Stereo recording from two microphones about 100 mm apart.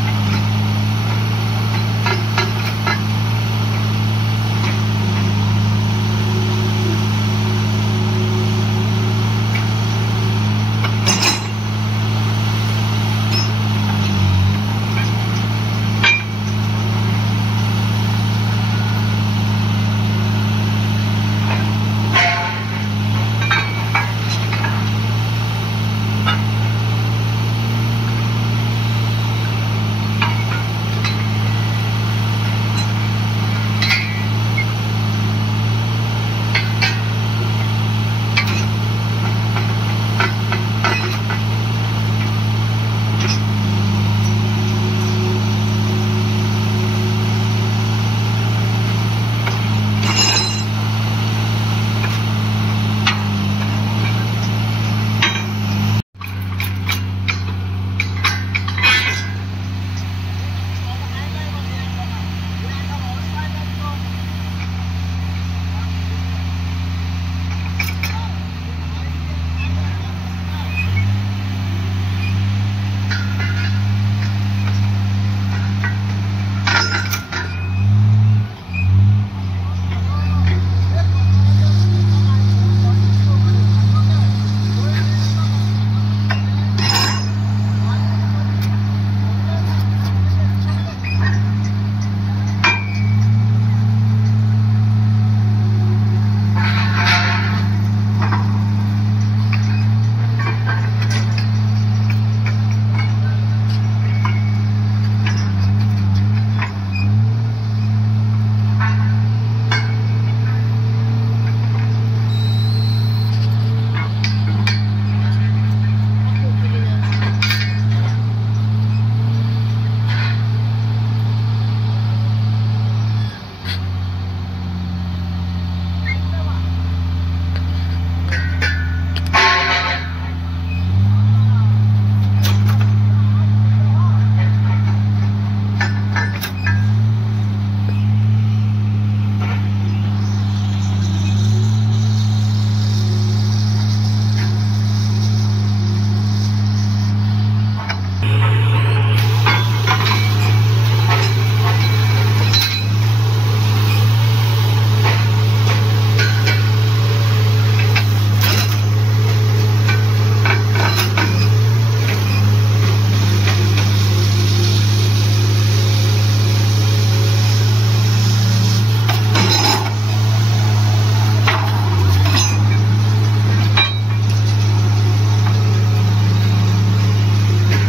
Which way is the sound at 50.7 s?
50° right (ahead or behind).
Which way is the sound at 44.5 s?
50° right (ahead or behind).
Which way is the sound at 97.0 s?
Centre (ahead or behind).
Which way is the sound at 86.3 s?
5° right (ahead or behind).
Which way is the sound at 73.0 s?
10° right (ahead or behind).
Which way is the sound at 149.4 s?
20° right (ahead or behind).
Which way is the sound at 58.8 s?
Centre (ahead or behind).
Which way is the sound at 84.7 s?
40° left (ahead or behind).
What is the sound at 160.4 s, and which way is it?
Mechanisms, 5° right (ahead or behind).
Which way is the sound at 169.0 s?
5° right (ahead or behind).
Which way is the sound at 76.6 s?
5° right (ahead or behind).